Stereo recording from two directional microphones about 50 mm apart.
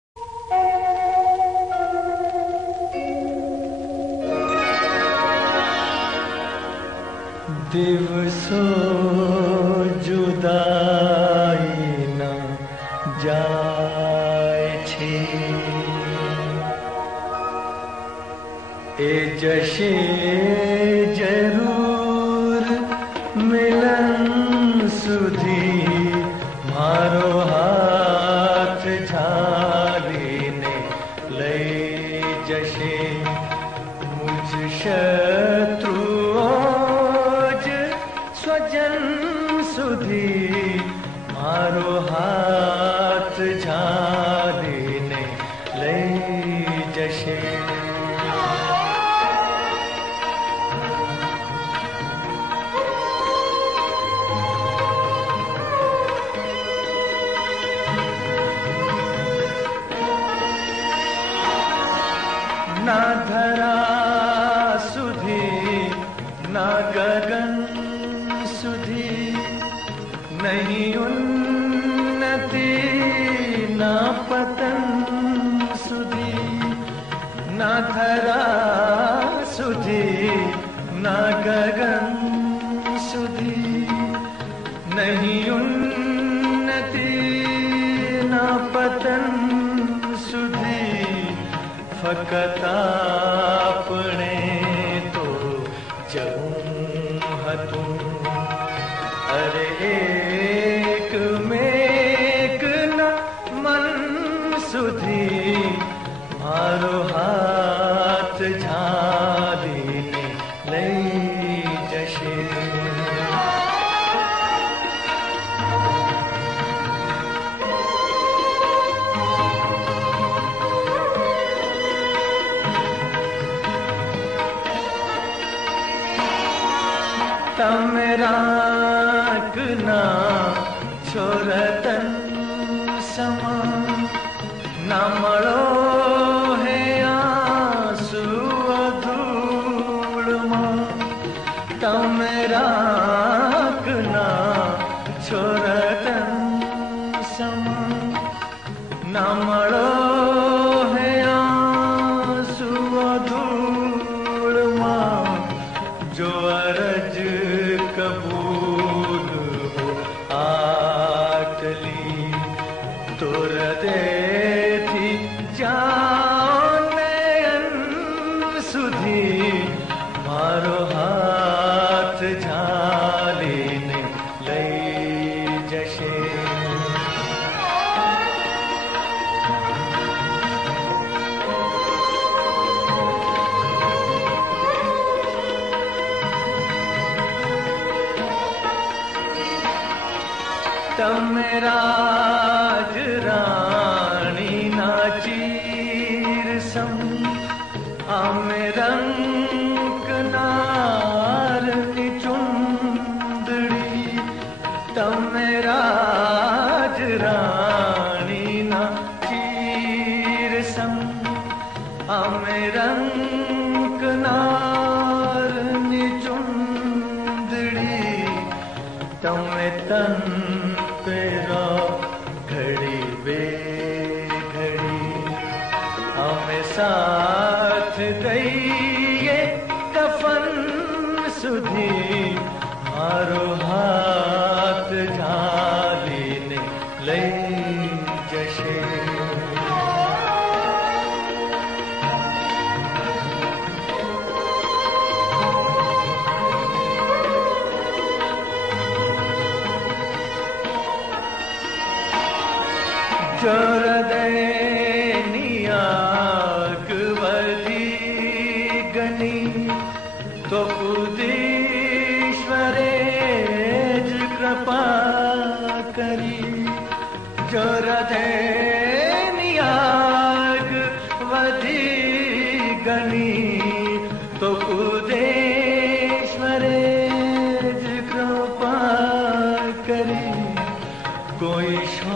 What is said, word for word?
दिवसों जुदाई न जाए छे ए जशे जरूर मिलन सुधी मारो हाथ झालीने लई जशे मुझ शत्रुओ स्वजन सुधी मारो हाथ झालीने लई जशे ना धरा सुधी ना गगन सुधी नहीं उन्नति ना पतन सुधी ना धरा सुधी ना गगन सुधी नहीं उन्नति ना पतन सुधी फकत आपणे तो जऊं हतूं अरे एक मेक न मन सुधी मारो हाथ झालीने लई जशे तमेरा ना छोरतन समा ना मळो है आंसू धूळमा तमेरा ना छोरतन समा ना मळो है आंसू धूळमा जो अरज कबूल हो आटली तोर दे थी जान सुधी मारो हाथ झालीने लई जशे तमेरा रानी ना चीर सम आमे रंग नार चुंदड़ी तमेरा रानी ना चीर सम आमे रंग नार चुंदड़ी तमे तन पेरा घड़ी बे घड़ी हमें साथ दइए कफन सुधी मारो हाथ झालीने लई जशे चोर दे आग वधी गनी तो खुदीश्वरे कृपा करी चोर दे आग वधी गनी तो खुदीश्वरे कृपा करी कोई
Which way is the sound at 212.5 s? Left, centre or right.
Centre.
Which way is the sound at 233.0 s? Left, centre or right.
Right.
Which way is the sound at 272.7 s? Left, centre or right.
Right.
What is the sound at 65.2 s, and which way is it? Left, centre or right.
Music, right.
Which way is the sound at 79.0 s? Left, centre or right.
Right.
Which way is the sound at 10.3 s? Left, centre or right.
Right.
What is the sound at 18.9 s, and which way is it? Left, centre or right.
Music, right.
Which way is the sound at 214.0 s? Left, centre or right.
Right.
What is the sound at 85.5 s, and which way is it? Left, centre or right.
Music, right.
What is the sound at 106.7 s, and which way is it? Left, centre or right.
Mantra, centre.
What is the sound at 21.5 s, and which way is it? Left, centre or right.
Music, right.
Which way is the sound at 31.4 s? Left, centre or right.
Centre.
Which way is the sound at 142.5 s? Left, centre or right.
Right.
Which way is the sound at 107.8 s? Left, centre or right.
Right.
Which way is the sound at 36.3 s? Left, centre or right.
Centre.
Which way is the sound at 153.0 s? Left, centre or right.
Right.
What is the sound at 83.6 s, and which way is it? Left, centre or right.
Music, right.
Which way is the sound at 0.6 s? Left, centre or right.
Right.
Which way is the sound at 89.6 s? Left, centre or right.
Right.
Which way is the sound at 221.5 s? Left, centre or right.
Right.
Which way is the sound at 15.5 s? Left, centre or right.
Right.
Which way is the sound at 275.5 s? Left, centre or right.
Right.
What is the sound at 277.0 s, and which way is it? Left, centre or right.
Music, centre.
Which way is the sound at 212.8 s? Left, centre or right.
Right.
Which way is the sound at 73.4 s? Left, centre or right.
Centre.